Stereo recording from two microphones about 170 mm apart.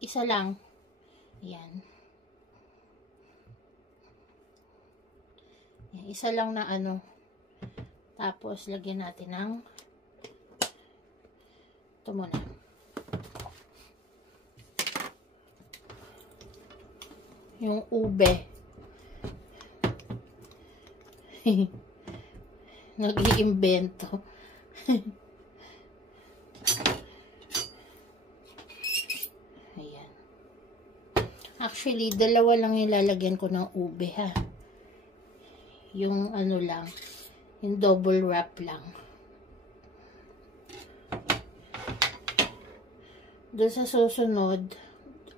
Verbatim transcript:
Isa lang. Ayan. Ayan. Isa lang na ano. Tapos, lagyan natin ng ito muna. Yung ube. Nag-iimbento. Ayan. Actually, dalawa lang yung lalagyan ko ng ube, ha. Yung ano lang. Yung double wrap lang. Doon sa susunod,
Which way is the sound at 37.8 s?
50° left (ahead or behind).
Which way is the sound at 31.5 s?
40° left (ahead or behind).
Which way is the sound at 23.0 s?
45° left (ahead or behind).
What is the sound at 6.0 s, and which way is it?
A woman's voice, 45° left (ahead or behind).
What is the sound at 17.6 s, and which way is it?
A woman's voice, 50° left (ahead or behind).